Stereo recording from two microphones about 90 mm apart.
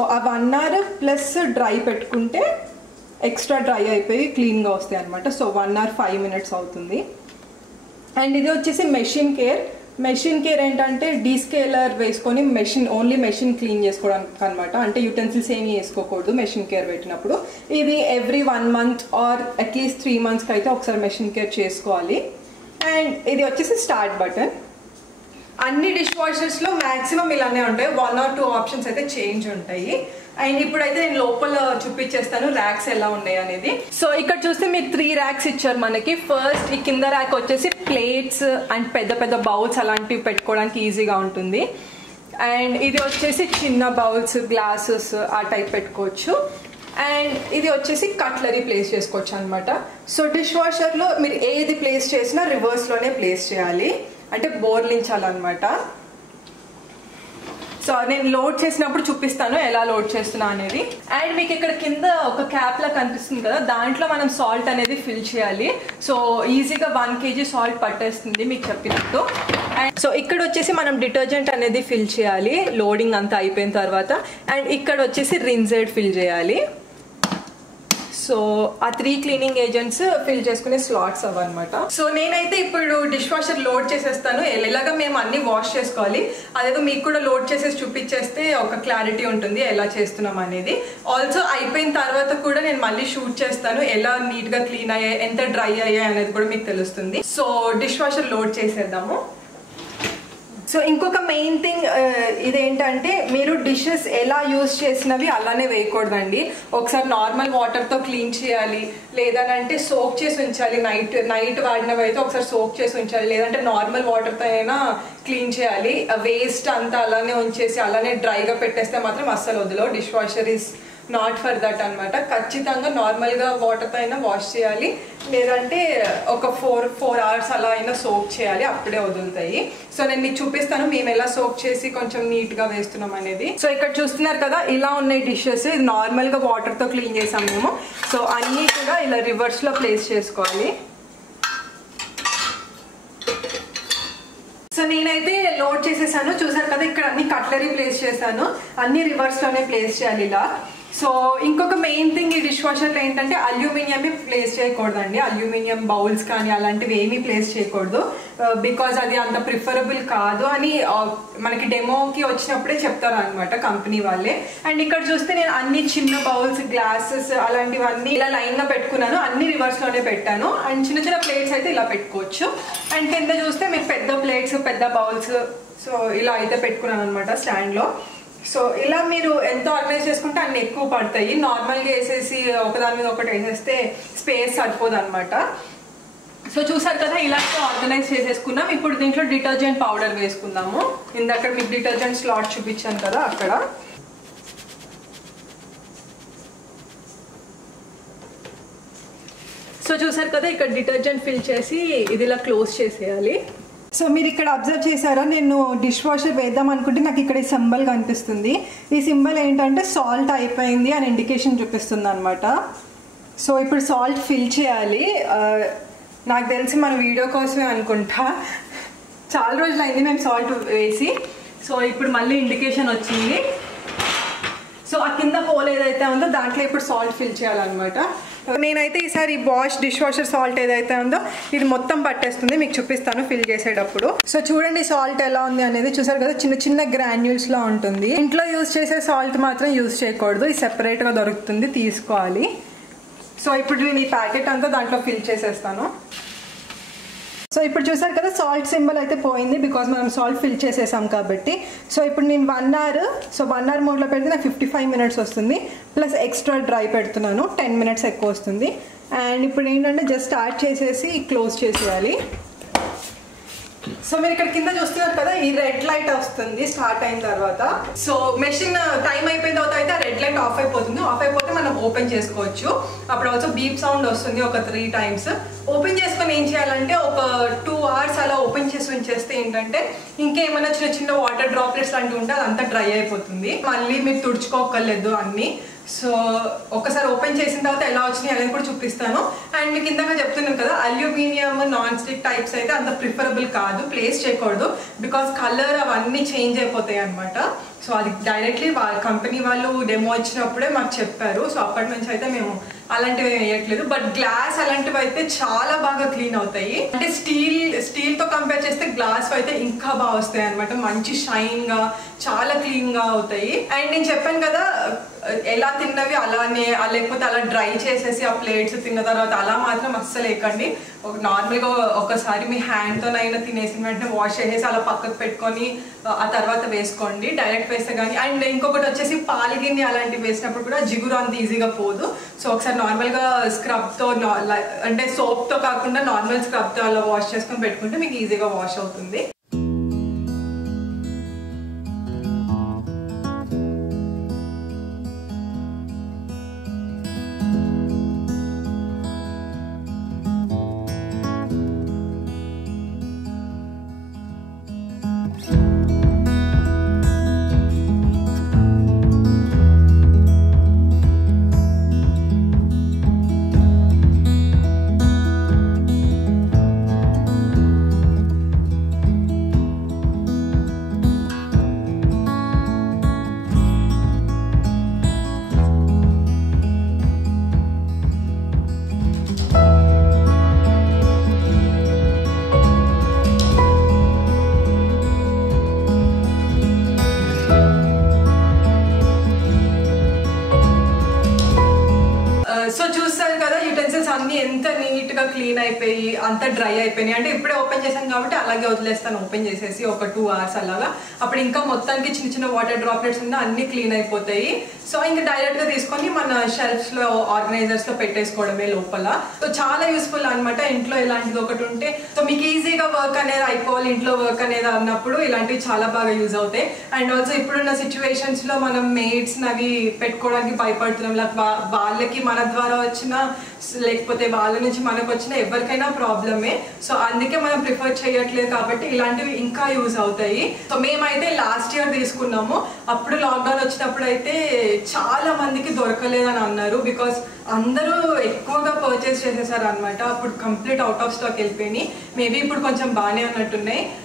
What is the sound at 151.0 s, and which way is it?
A woman's voice, 15° right (ahead or behind).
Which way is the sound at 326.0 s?
Centre (ahead or behind).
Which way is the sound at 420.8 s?
Centre (ahead or behind).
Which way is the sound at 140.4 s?
15° right (ahead or behind).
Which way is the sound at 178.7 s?
20° right (ahead or behind).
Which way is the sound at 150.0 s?
5° right (ahead or behind).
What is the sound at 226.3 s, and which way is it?
Speech, 35° right (ahead or behind).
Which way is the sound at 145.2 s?
20° right (ahead or behind).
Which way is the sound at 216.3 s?
30° right (ahead or behind).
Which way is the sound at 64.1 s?
15° right (ahead or behind).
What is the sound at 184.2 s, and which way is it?
A woman's voice, 20° right (ahead or behind).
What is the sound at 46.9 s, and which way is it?
A woman's voice, 30° right (ahead or behind).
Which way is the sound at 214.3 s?
50° right (ahead or behind).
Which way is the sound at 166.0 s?
Centre (ahead or behind).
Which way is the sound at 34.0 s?
20° right (ahead or behind).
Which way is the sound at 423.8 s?
Centre (ahead or behind).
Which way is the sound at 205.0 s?
30° right (ahead or behind).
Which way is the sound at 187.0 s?
Centre (ahead or behind).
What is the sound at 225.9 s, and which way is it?
A woman's voice, 15° right (ahead or behind).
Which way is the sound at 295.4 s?
Centre (ahead or behind).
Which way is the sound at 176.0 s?
20° right (ahead or behind).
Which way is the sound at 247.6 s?
45° right (ahead or behind).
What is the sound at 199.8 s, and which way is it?
A woman's voice, 15° left (ahead or behind).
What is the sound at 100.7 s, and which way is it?
A woman's voice, 20° right (ahead or behind).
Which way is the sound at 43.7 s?
25° right (ahead or behind).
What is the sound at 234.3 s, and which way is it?
A woman's voice, 30° right (ahead or behind).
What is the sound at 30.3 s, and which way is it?
Speech, centre (ahead or behind).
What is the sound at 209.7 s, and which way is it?
Speech, 30° right (ahead or behind).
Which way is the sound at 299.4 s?
Centre (ahead or behind).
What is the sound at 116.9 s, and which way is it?
A woman's voice, centre (ahead or behind).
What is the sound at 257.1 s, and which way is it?
A woman's voice, 50° right (ahead or behind).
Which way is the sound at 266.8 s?
15° right (ahead or behind).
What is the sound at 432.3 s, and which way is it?
Speech, centre (ahead or behind).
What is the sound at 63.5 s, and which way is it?
A woman's voice, 5° right (ahead or behind).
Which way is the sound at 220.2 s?
20° right (ahead or behind).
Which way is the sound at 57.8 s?
20° right (ahead or behind).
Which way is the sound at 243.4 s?
20° right (ahead or behind).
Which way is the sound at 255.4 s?
45° right (ahead or behind).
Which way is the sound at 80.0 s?
10° right (ahead or behind).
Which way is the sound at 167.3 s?
Centre (ahead or behind).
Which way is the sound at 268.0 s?
Centre (ahead or behind).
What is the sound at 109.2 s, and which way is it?
A woman's voice, centre (ahead or behind).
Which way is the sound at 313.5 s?
Centre (ahead or behind).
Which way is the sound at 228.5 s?
Centre (ahead or behind).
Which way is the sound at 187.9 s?
Centre (ahead or behind).